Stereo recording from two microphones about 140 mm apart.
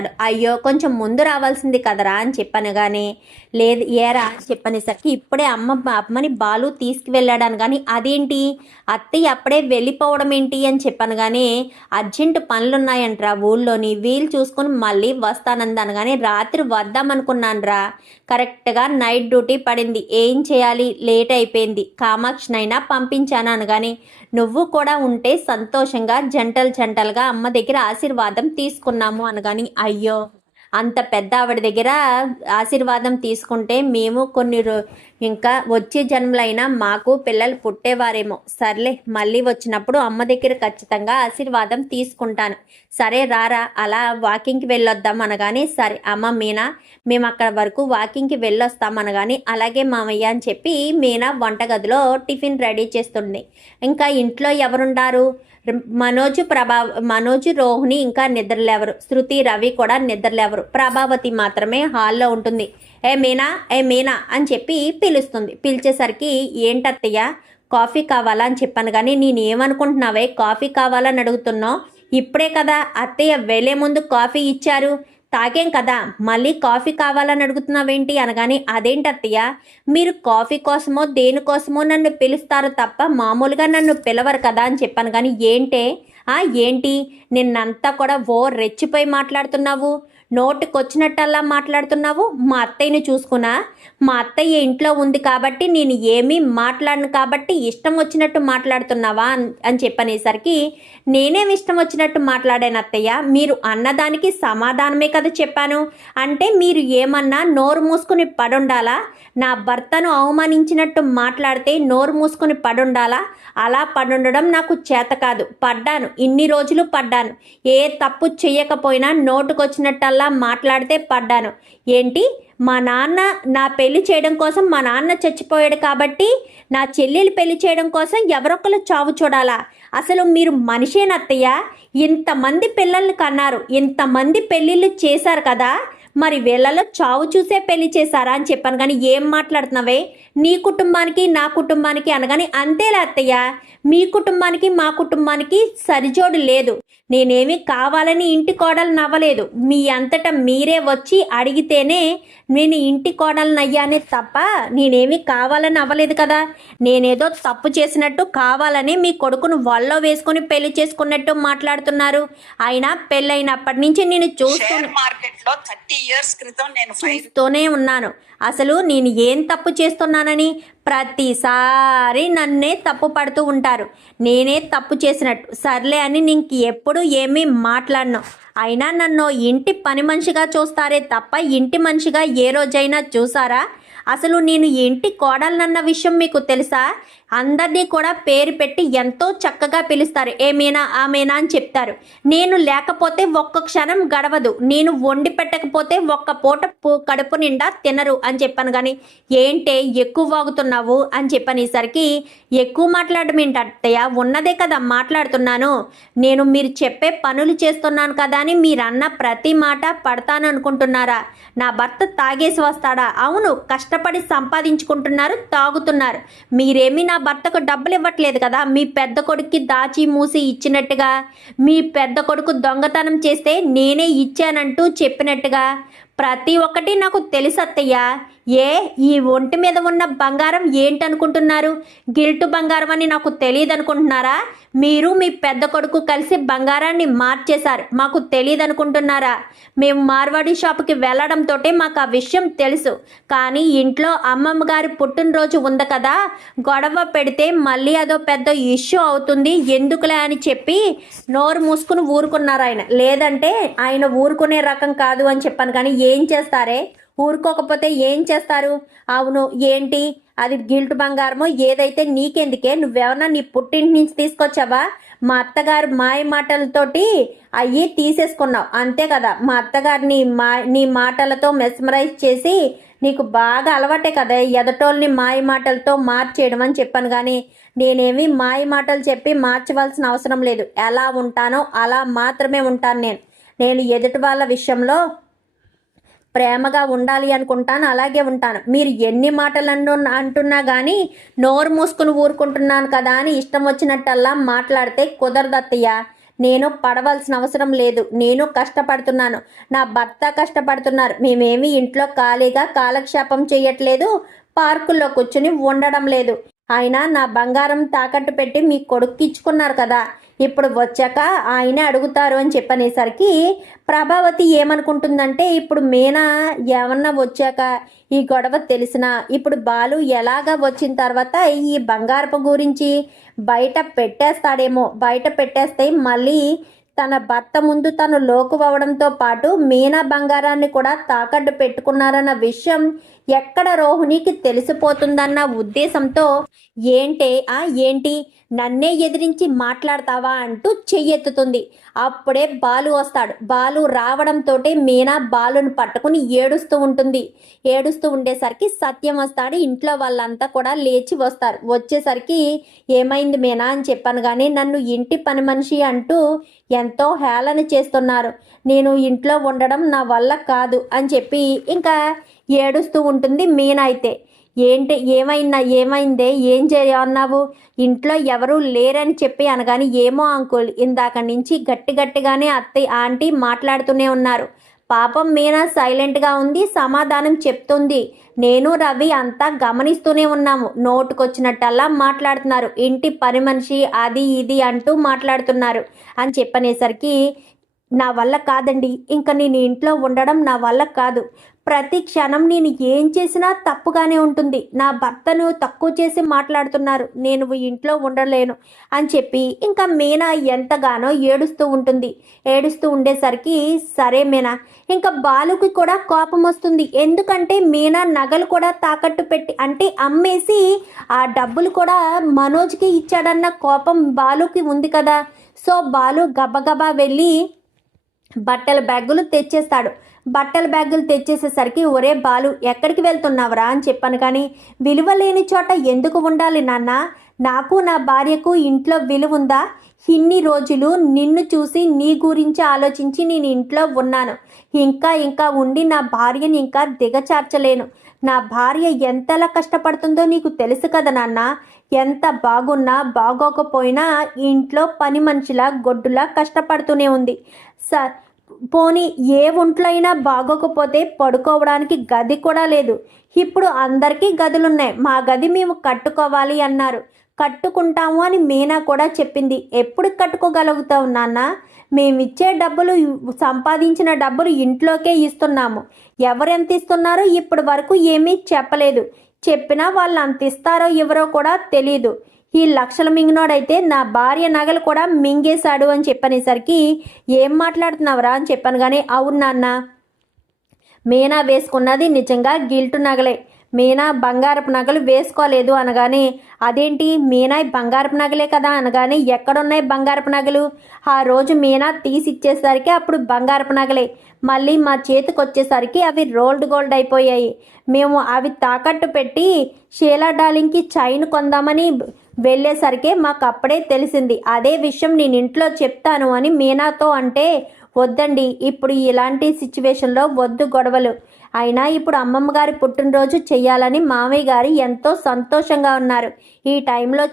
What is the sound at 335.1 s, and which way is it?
A woman's voice, centre (ahead or behind).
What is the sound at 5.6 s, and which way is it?
A woman's voice, centre (ahead or behind).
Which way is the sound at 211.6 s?
Centre (ahead or behind).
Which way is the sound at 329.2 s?
20° left (ahead or behind).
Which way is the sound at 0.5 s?
Centre (ahead or behind).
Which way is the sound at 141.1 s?
Centre (ahead or behind).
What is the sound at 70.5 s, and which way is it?
A woman's voice, centre (ahead or behind).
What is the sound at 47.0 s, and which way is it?
A woman's voice, centre (ahead or behind).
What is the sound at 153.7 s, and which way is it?
A woman's voice, 15° left (ahead or behind).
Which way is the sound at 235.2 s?
Centre (ahead or behind).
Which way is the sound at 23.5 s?
5° left (ahead or behind).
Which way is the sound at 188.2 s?
Centre (ahead or behind).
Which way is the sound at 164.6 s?
45° right (ahead or behind).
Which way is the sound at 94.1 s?
Centre (ahead or behind).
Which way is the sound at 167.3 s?
Centre (ahead or behind).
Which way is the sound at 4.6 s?
10° right (ahead or behind).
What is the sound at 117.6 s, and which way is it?
Speech, centre (ahead or behind).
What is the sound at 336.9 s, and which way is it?
A woman's voice, 30° left (ahead or behind).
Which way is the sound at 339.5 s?
25° left (ahead or behind).